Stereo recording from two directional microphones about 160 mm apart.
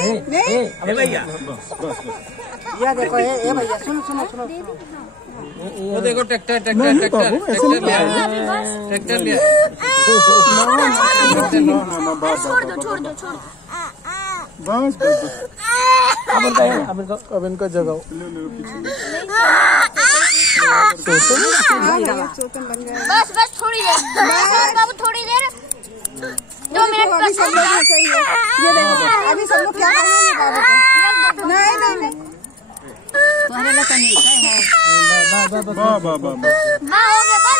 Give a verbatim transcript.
भैया ये देखो ये ये भैया सुनो सुनो सुनो वो देखो ट्रैक्टर ट्रैक्टर ट्रैक्टर ट्रैक्टर लिया ट्रैक्टर लिया छोड़ दो छोड़ दो छोड़ बस बस अब इनका अब इनका अब इनका जगाओ बस बस थोड़ी देर बाबू थोड़ी देर दो मिनट बस ये देखो अभी सब लोग क्या करेंगे बाबू को नहीं नहीं नहीं तुम्हारे लिए तो नहीं है वाह वाह वाह वाह वाह हो गया बस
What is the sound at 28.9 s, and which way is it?
Speech, 50° left (ahead or behind).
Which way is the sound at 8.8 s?
60° right (ahead or behind).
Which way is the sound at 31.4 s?
70° left (ahead or behind).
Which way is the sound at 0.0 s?
70° left (ahead or behind).